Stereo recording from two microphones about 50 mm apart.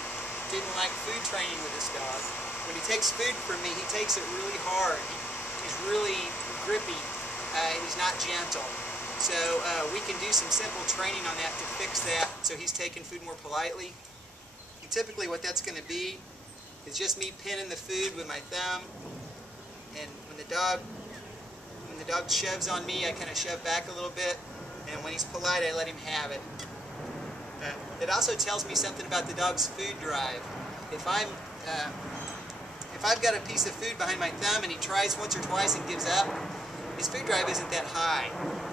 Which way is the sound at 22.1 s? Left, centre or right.
Centre.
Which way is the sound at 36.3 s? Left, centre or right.
Centre.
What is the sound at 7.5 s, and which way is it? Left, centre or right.
Speech, centre.